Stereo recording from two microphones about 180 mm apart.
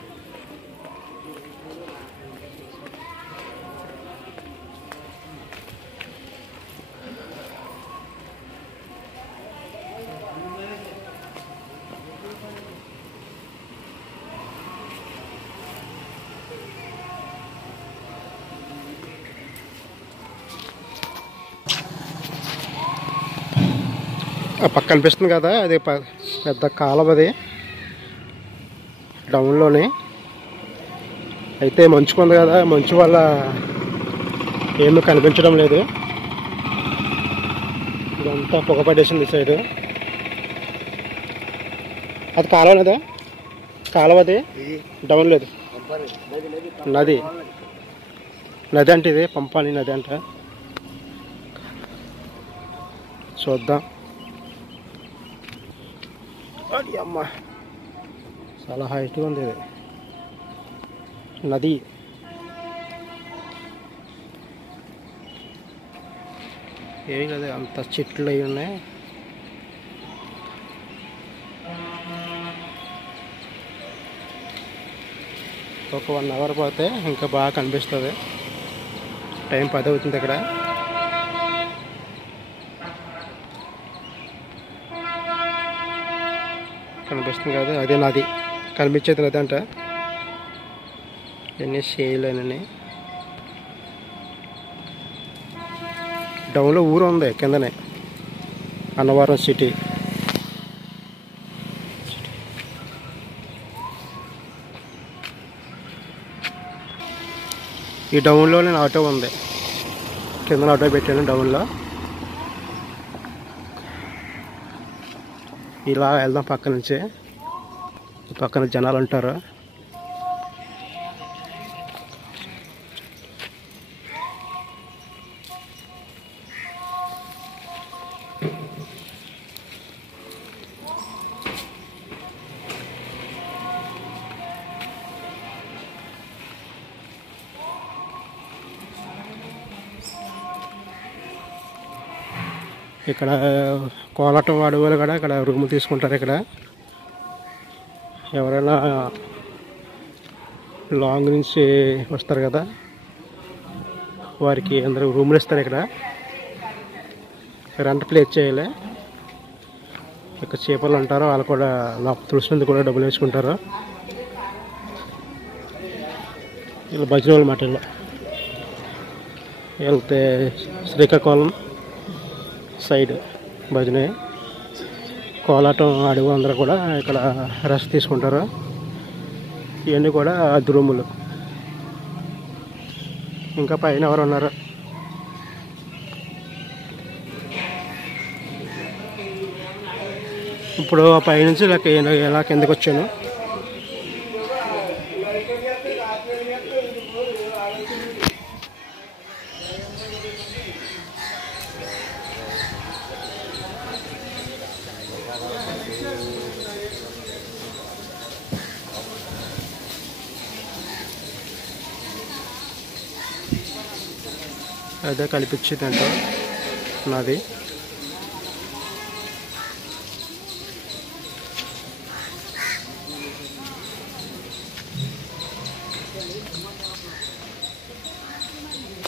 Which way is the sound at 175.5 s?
30° right (ahead or behind).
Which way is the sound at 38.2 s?
35° right (ahead or behind).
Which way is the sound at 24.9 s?
10° right (ahead or behind).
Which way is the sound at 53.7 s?
5° right (ahead or behind).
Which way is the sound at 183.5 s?
15° right (ahead or behind).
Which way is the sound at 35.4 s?
40° right (ahead or behind).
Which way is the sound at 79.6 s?
15° right (ahead or behind).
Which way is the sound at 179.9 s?
20° right (ahead or behind).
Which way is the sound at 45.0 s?
40° right (ahead or behind).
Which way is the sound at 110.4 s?
10° right (ahead or behind).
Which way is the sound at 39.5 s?
55° right (ahead or behind).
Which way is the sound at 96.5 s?
5° right (ahead or behind).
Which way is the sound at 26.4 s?
Centre (ahead or behind).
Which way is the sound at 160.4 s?
25° right (ahead or behind).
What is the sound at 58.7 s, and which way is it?
Speech, 25° right (ahead or behind).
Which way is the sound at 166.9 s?
25° right (ahead or behind).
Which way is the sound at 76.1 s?
25° right (ahead or behind).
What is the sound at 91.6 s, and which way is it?
Speech, 5° right (ahead or behind).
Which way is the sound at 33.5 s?
20° left (ahead or behind).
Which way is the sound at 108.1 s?
10° right (ahead or behind).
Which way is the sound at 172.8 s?
25° right (ahead or behind).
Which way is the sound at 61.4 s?
35° right (ahead or behind).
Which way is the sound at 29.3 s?
15° right (ahead or behind).